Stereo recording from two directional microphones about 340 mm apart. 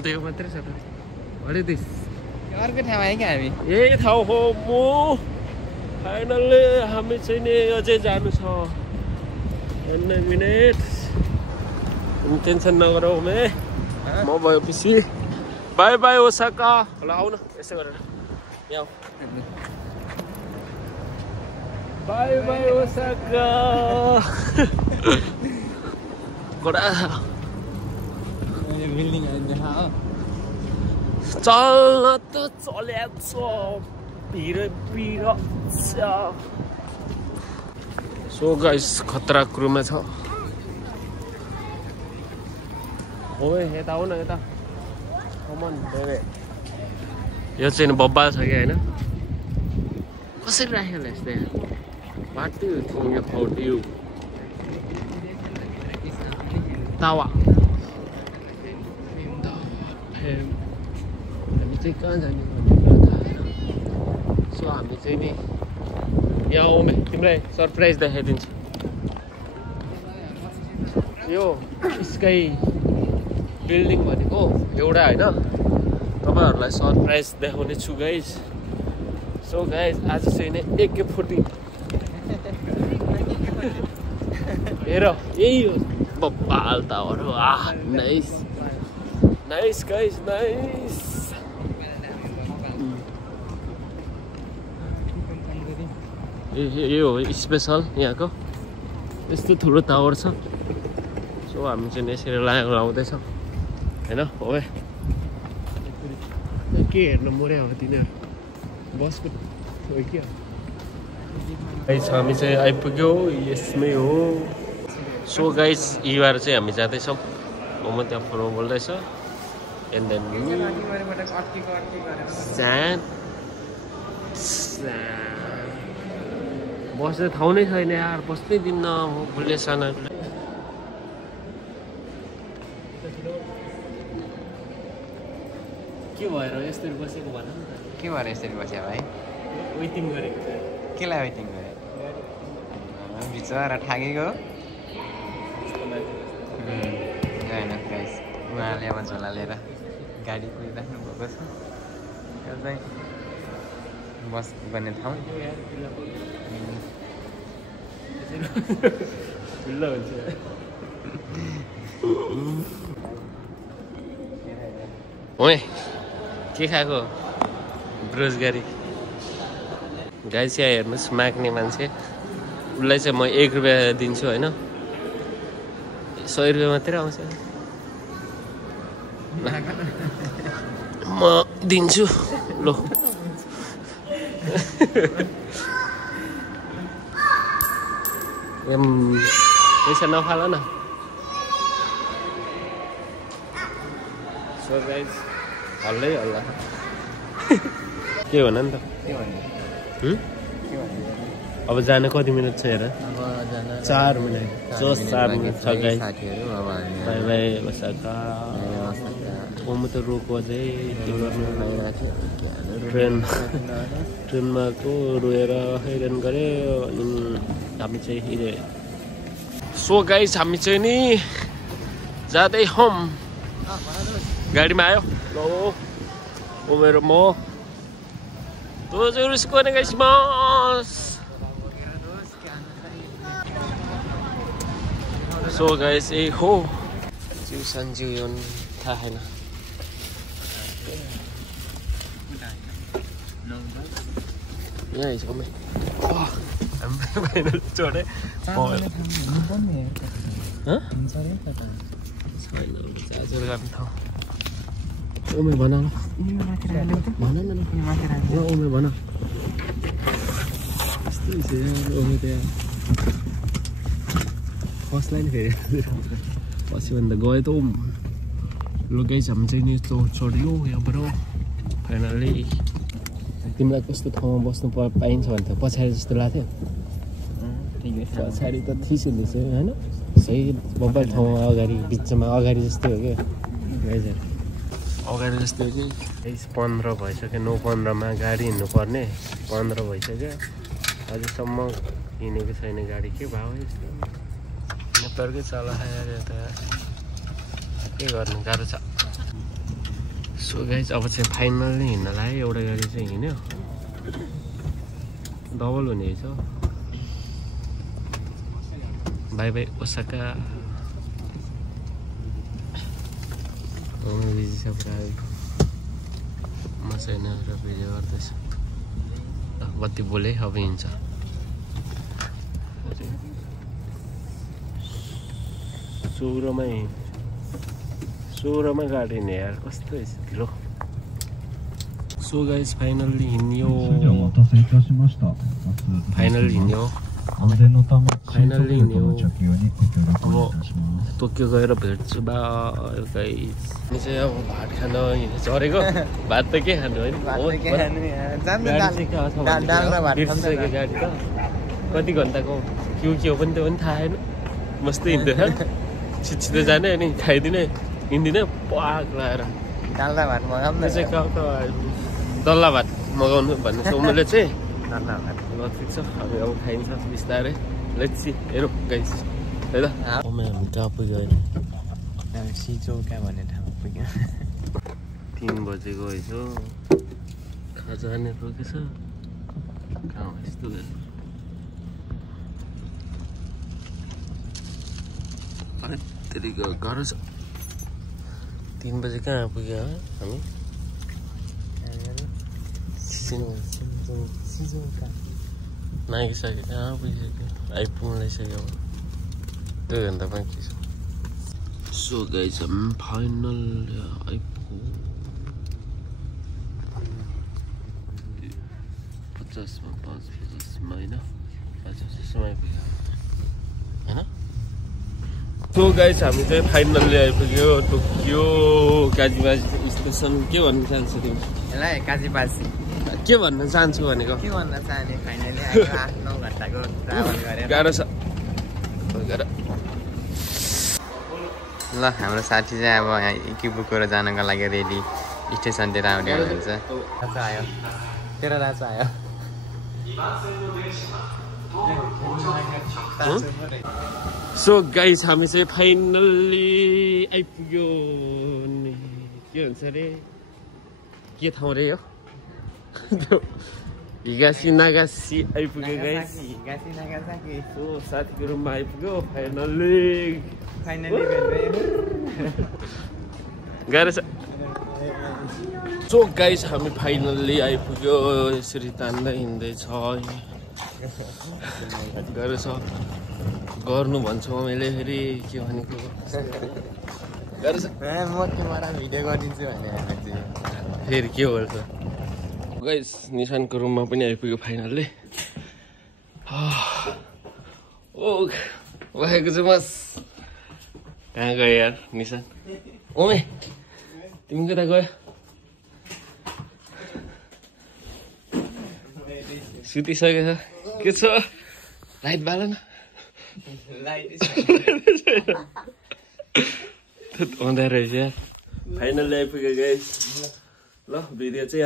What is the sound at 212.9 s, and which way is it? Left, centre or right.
Speech, centre.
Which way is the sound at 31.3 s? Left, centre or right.
Centre.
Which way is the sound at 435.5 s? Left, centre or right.
Centre.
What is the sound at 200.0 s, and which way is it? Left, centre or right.
A man's voice, centre.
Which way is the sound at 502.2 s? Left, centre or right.
Centre.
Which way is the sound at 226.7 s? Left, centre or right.
Right.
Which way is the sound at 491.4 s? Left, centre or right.
Centre.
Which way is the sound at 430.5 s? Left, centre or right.
Centre.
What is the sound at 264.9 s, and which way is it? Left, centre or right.
Speech, centre.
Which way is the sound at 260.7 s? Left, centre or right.
Centre.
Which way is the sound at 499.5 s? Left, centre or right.
Centre.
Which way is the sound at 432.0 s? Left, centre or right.
Centre.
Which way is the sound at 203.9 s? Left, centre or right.
Centre.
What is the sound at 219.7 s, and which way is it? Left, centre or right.
Speech, centre.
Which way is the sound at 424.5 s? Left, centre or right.
Centre.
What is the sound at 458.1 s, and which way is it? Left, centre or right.
A man's voice, centre.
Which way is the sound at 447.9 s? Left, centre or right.
Left.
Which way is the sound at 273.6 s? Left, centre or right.
Centre.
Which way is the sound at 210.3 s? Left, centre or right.
Centre.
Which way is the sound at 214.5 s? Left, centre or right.
Centre.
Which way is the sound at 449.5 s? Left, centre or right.
Left.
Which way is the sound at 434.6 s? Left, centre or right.
Right.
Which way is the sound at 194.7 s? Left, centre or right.
Right.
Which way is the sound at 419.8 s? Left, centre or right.
Centre.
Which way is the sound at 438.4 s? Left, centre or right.
Centre.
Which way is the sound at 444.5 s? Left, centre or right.
Centre.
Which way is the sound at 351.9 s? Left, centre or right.
Centre.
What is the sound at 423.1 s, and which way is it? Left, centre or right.
Speech, centre.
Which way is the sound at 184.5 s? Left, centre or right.
Centre.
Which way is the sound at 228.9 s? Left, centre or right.
Centre.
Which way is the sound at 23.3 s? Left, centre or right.
Centre.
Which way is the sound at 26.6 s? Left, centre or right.
Centre.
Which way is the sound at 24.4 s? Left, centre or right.
Centre.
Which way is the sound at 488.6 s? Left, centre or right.
Centre.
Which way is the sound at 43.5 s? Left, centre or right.
Centre.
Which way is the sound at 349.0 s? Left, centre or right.
Centre.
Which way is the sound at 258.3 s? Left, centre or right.
Centre.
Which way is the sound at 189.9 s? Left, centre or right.
Centre.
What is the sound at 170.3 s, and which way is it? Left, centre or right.
A man's voice, centre.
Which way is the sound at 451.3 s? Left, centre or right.
Centre.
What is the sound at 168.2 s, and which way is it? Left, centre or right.
A man's voice, centre.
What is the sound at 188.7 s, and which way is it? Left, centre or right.
A man's voice, centre.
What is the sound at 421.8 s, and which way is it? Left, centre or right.
Speech, centre.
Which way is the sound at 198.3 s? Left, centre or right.
Centre.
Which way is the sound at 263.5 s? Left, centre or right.
Centre.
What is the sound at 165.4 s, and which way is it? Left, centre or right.
A man's voice, centre.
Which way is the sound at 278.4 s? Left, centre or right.
Centre.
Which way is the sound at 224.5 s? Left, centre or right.
Centre.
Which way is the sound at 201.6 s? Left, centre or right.
Centre.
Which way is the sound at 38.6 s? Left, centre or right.
Centre.